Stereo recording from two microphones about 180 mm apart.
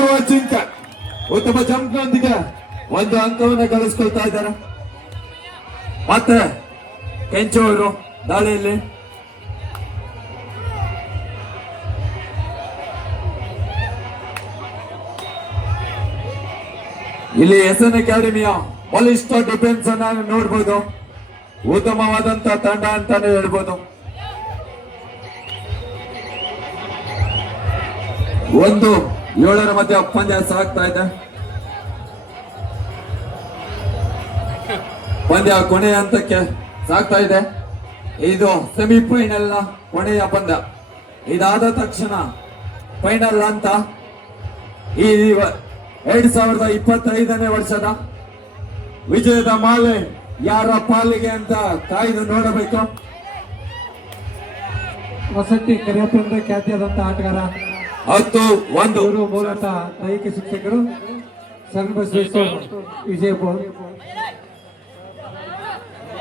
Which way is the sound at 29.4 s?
25° left (ahead or behind).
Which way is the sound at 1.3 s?
25° left (ahead or behind).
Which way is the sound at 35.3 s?
30° left (ahead or behind).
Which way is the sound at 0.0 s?
25° left (ahead or behind).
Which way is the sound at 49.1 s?
25° left (ahead or behind).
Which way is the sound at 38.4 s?
35° left (ahead or behind).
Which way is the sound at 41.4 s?
35° left (ahead or behind).